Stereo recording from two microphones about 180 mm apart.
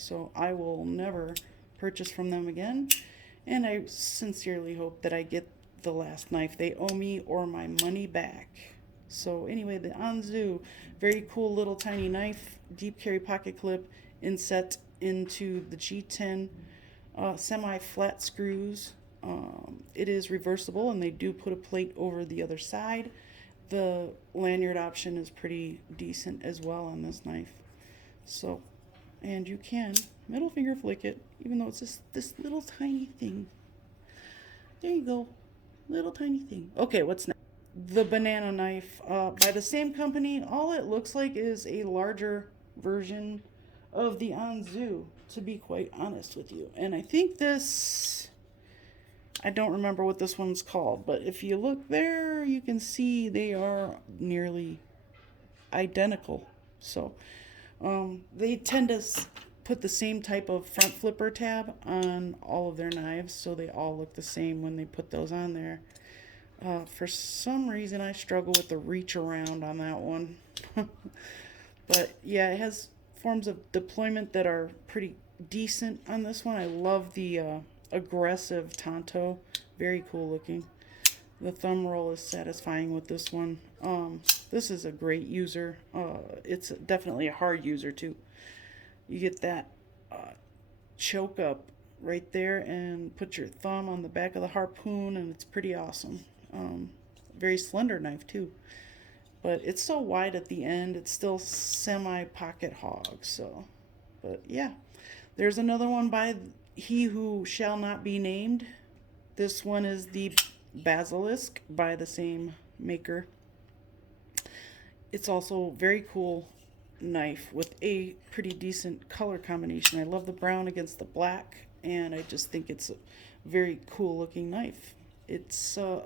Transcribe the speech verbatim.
So I will never purchase from them again. And I sincerely hope that I get the last knife they owe me or my money back. So anyway, the Anzu, very cool little tiny knife, deep carry pocket clip, inset into the G ten, uh, semi-flat screws. Um, it is reversible, and they do put a plate over the other side. The lanyard option is pretty decent as well on this knife. So, and you can middle finger flick it, even though it's just this little tiny thing. There you go, little tiny thing. Okay, what's next? The banana knife, uh, by the same company. All it looks like is a larger version of the Anzu, to be quite honest with you. And I think this, I don't remember what this one's called, but if you look there, you can see they are nearly identical. So um, they tend to put the same type of front flipper tab on all of their knives, so they all look the same when they put those on there. Uh, for some reason, I struggle with the reach around on that one. But yeah, it has forms of deployment that are pretty decent on this one. I love the uh, aggressive Tonto, very cool looking. The thumb roll is satisfying with this one. Um, this is a great user. Uh, it's definitely a hard user too. You get that uh, choke up right there and put your thumb on the back of the harpoon, and it's pretty awesome. Um, very slender knife too, but it's so wide at the end, it's still semi pocket hog. So, but yeah, there's another one by he who shall not be named. This one is the Basilisk by the same maker. It's also a very cool knife with a pretty decent color combination. I love the brown against the black, and I just think it's a very cool looking knife. It's uh,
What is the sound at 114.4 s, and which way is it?
Speech, 45° right (ahead or behind).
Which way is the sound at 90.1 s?
45° right (ahead or behind).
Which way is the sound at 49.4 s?
45° right (ahead or behind).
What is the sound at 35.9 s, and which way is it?
Speech, 40° right (ahead or behind).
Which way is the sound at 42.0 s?
45° right (ahead or behind).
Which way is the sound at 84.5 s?
45° right (ahead or behind).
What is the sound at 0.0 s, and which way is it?
A woman's voice, 45° right (ahead or behind).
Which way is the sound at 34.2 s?
40° right (ahead or behind).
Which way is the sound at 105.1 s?
45° right (ahead or behind).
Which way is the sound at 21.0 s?
45° right (ahead or behind).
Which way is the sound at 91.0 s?
45° right (ahead or behind).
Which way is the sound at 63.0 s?
45° right (ahead or behind).